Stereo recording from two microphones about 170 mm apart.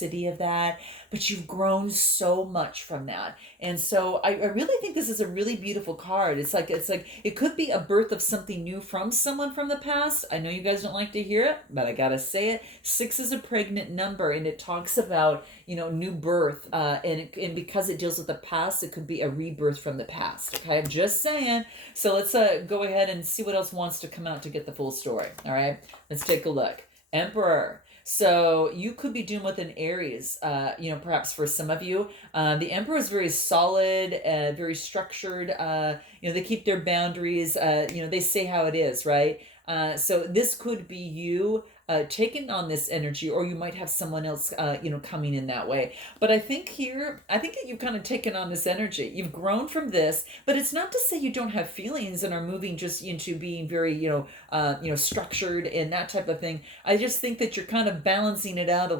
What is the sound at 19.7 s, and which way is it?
Speech, 30° right (ahead or behind).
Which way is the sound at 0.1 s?
35° right (ahead or behind).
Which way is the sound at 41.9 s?
35° right (ahead or behind).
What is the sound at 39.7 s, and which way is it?
Speech, 35° right (ahead or behind).